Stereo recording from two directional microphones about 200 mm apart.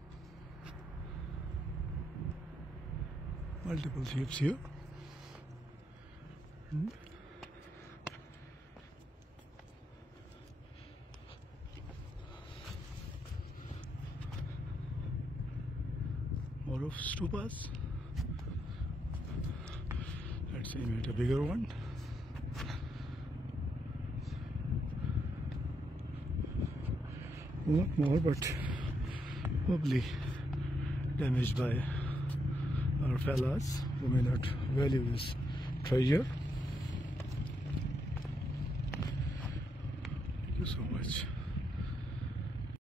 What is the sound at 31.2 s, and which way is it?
A man's voice, 10° left (ahead or behind).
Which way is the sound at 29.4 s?
Centre (ahead or behind).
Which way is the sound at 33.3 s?
Centre (ahead or behind).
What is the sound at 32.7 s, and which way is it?
Vehicle, 10° left (ahead or behind).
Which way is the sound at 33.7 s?
20° left (ahead or behind).